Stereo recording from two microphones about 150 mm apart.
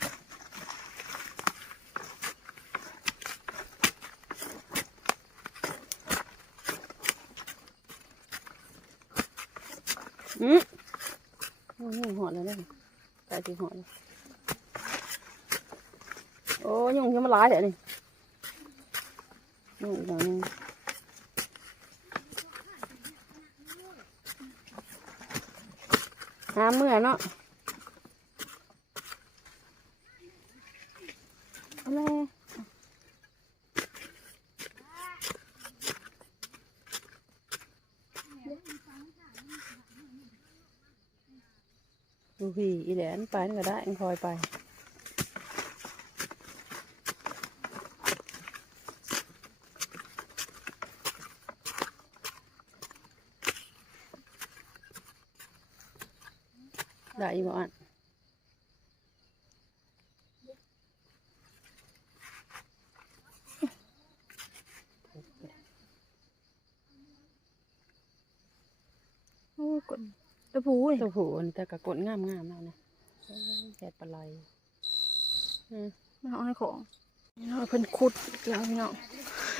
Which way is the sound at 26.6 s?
20° right (ahead or behind).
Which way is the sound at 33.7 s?
Centre (ahead or behind).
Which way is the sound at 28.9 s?
15° right (ahead or behind).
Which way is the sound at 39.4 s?
10° right (ahead or behind).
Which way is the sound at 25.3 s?
25° right (ahead or behind).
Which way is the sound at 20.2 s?
20° right (ahead or behind).